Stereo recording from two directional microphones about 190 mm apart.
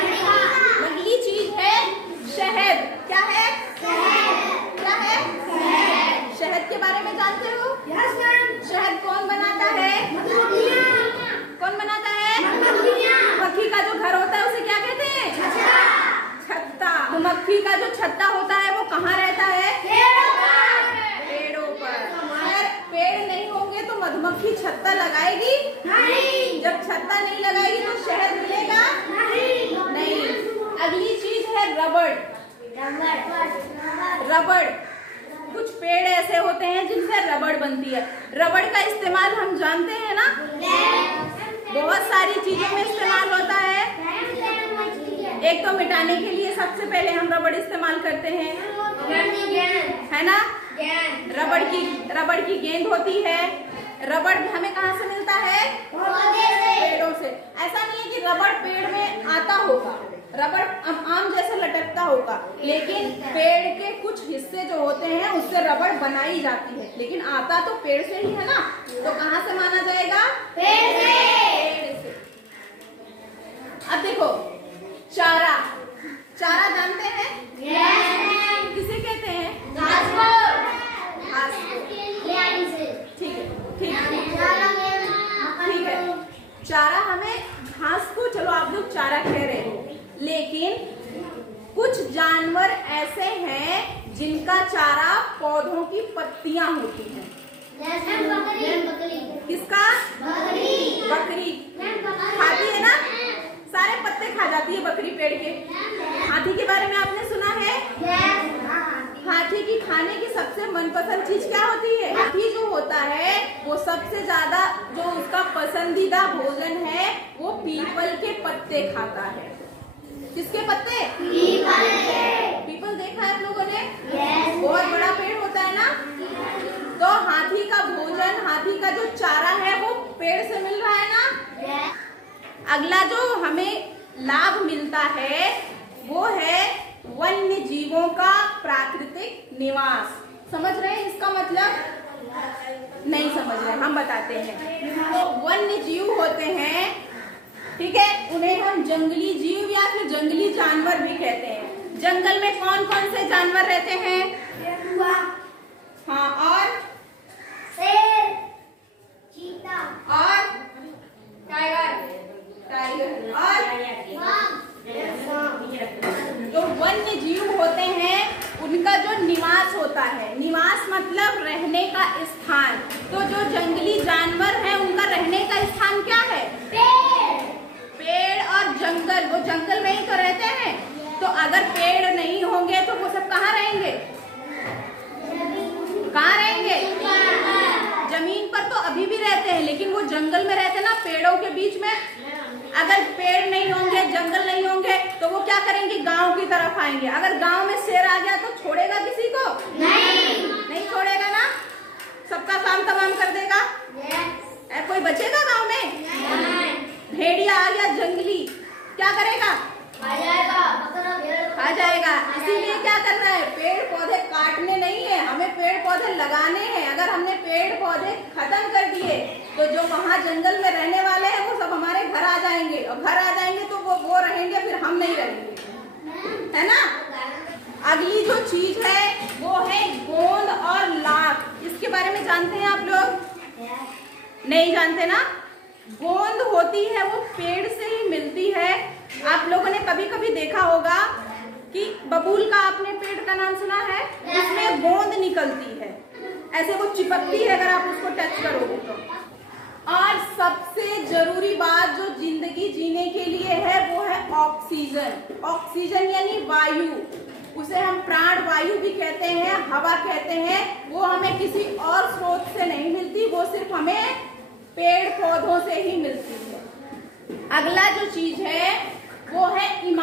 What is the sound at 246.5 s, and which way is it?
Speech, 5° left (ahead or behind).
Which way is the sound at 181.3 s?
Centre (ahead or behind).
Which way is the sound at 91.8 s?
15° left (ahead or behind).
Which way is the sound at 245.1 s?
Centre (ahead or behind).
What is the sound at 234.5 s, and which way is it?
A woman's voice, centre (ahead or behind).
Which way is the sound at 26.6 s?
15° left (ahead or behind).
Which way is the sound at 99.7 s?
10° left (ahead or behind).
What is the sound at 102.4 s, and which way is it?
Speech, 10° left (ahead or behind).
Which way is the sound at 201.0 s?
5° left (ahead or behind).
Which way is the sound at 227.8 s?
15° left (ahead or behind).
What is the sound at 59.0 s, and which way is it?
A woman's voice, 20° left (ahead or behind).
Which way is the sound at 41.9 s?
Centre (ahead or behind).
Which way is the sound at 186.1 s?
5° left (ahead or behind).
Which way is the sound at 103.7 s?
10° left (ahead or behind).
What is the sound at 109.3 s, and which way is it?
A woman's voice, 15° left (ahead or behind).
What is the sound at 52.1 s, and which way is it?
A woman's voice, 5° left (ahead or behind).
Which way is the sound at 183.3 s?
5° left (ahead or behind).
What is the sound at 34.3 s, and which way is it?
A woman's voice, 25° left (ahead or behind).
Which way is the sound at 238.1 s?
5° left (ahead or behind).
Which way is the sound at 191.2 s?
5° left (ahead or behind).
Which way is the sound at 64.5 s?
20° left (ahead or behind).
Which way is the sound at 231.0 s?
10° left (ahead or behind).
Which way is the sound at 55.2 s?
15° left (ahead or behind).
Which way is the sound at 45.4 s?
10° right (ahead or behind).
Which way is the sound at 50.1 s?
5° right (ahead or behind).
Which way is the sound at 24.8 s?
15° left (ahead or behind).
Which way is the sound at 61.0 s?
20° left (ahead or behind).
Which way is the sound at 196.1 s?
5° left (ahead or behind).